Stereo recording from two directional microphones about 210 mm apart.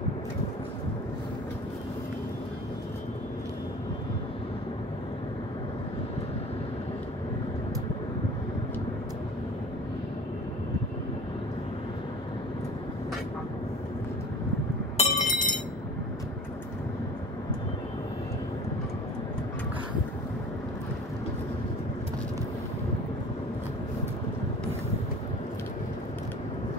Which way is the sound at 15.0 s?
35° left (ahead or behind).